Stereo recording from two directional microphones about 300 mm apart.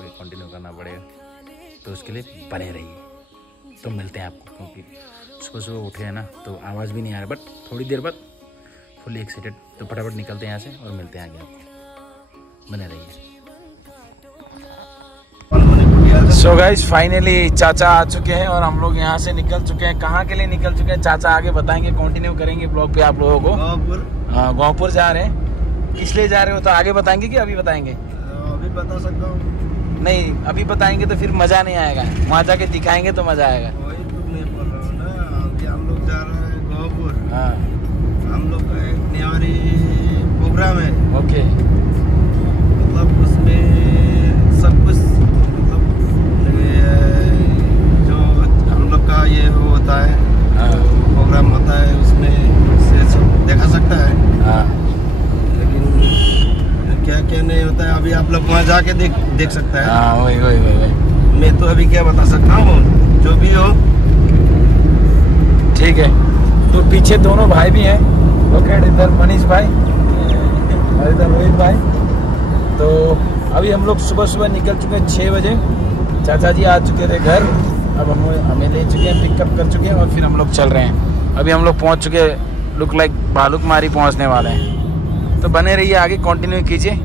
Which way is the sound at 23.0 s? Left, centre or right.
Right.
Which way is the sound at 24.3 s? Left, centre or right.
Right.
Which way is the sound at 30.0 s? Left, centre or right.
Right.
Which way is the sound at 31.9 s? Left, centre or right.
Right.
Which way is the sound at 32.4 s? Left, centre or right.
Right.